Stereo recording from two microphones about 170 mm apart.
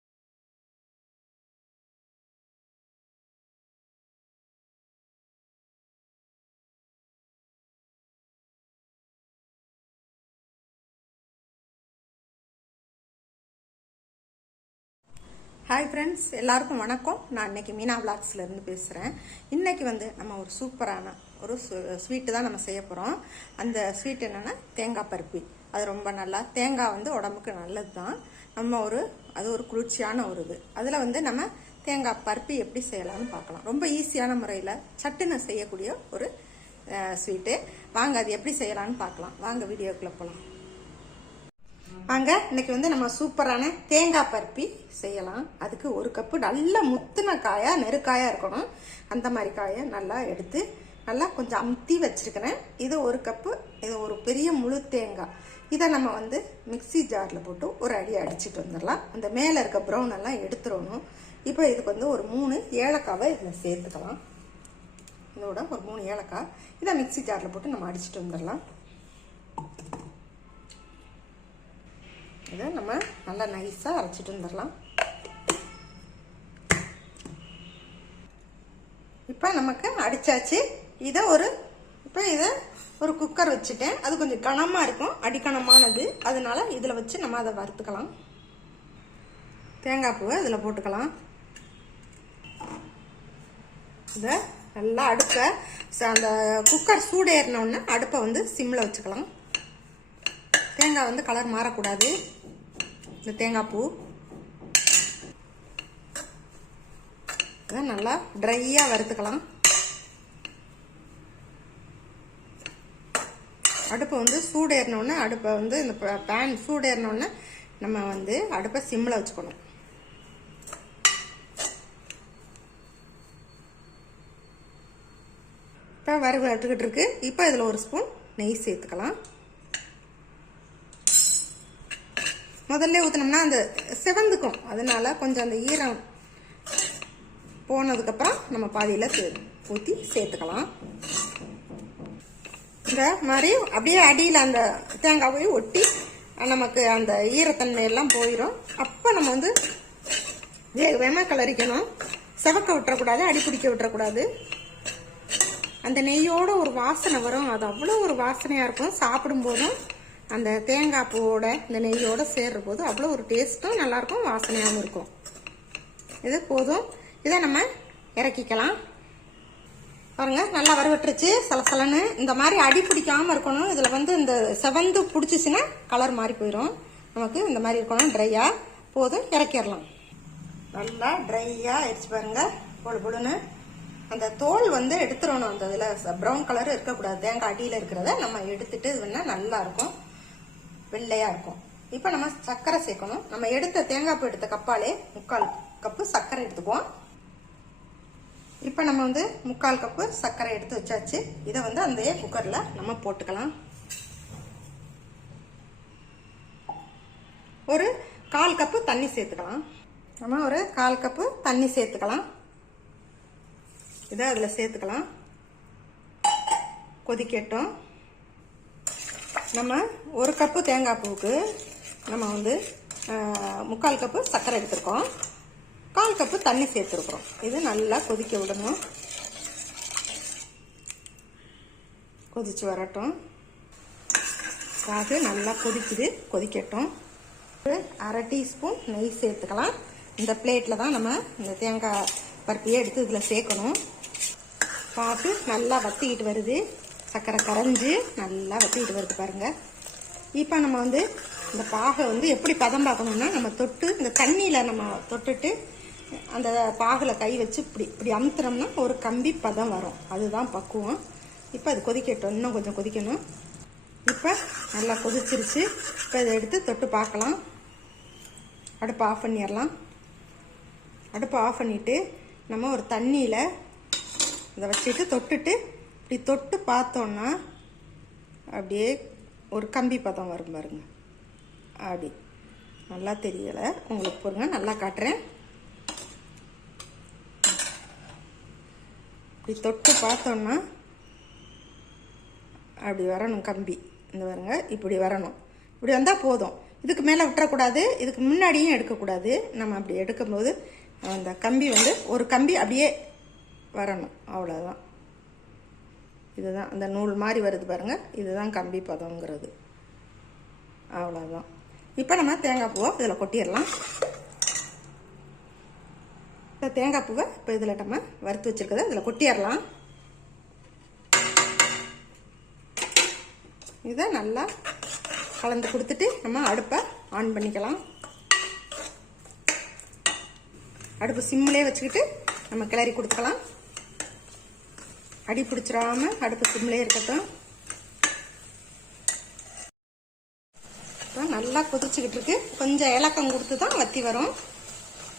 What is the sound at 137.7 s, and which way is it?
A woman's voice, 10° right (ahead or behind).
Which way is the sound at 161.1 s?
10° right (ahead or behind).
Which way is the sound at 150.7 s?
15° right (ahead or behind).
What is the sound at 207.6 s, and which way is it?
A woman's voice, centre (ahead or behind).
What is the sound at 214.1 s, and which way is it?
Speech, 5° left (ahead or behind).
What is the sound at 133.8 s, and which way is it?
A woman's voice, 5° right (ahead or behind).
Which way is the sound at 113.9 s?
Centre (ahead or behind).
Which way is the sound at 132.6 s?
5° right (ahead or behind).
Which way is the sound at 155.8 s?
10° right (ahead or behind).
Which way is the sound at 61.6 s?
20° left (ahead or behind).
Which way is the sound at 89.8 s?
5° left (ahead or behind).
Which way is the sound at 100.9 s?
5° right (ahead or behind).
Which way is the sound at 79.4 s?
Centre (ahead or behind).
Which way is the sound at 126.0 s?
Centre (ahead or behind).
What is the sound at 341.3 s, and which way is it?
A woman's voice, centre (ahead or behind).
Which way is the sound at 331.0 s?
5° right (ahead or behind).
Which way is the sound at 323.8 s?
5° right (ahead or behind).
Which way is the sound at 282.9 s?
5° right (ahead or behind).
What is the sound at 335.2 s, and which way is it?
A woman's voice, 5° right (ahead or behind).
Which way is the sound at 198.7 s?
Centre (ahead or behind).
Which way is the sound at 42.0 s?
Centre (ahead or behind).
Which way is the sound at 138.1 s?
10° right (ahead or behind).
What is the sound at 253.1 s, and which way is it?
Speech, centre (ahead or behind).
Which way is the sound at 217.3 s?
5° left (ahead or behind).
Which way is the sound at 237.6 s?
5° left (ahead or behind).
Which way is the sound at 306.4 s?
Centre (ahead or behind).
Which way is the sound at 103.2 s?
Centre (ahead or behind).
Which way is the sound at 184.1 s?
Centre (ahead or behind).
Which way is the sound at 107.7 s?
Centre (ahead or behind).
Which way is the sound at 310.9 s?
Centre (ahead or behind).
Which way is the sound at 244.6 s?
Centre (ahead or behind).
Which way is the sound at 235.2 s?
10° right (ahead or behind).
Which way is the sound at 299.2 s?
Centre (ahead or behind).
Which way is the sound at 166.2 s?
10° right (ahead or behind).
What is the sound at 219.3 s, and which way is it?
Speech, centre (ahead or behind).